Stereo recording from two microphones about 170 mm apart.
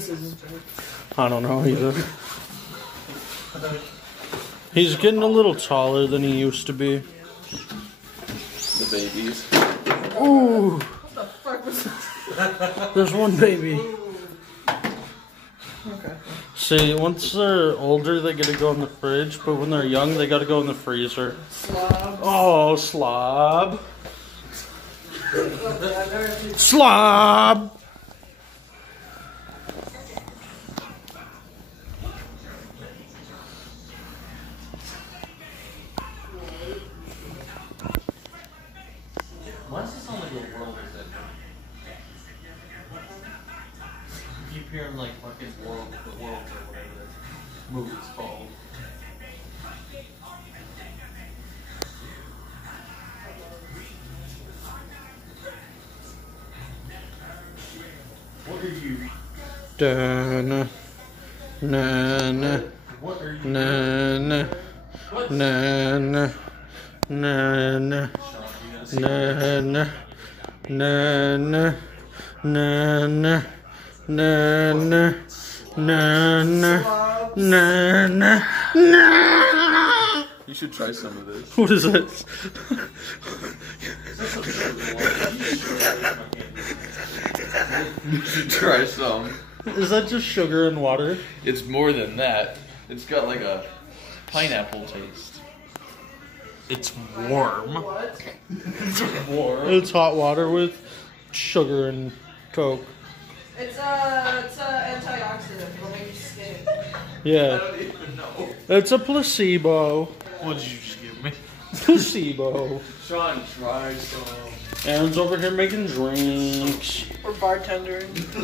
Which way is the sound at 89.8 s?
5° right (ahead or behind).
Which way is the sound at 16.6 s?
5° left (ahead or behind).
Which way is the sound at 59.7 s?
5° right (ahead or behind).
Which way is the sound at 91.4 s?
80° right.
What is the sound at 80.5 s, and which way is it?
Speech, 15° right (ahead or behind).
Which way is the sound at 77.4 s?
Centre (ahead or behind).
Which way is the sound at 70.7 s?
10° right (ahead or behind).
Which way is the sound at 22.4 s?
10° right (ahead or behind).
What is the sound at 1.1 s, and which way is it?
Speech, centre (ahead or behind).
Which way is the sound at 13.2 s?
10° left (ahead or behind).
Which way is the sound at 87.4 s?
20° right (ahead or behind).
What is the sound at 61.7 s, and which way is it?
Mantra, 5° right (ahead or behind).